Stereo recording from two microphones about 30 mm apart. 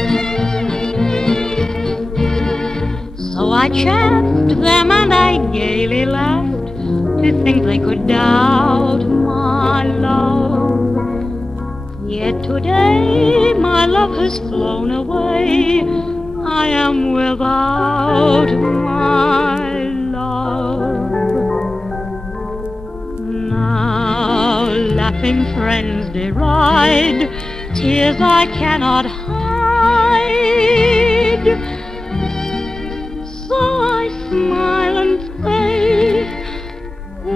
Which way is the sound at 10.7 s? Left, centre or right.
Centre.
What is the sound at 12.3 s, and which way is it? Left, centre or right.
Music, centre.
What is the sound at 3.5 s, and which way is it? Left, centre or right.
Music, centre.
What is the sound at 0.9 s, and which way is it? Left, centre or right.
Music, left.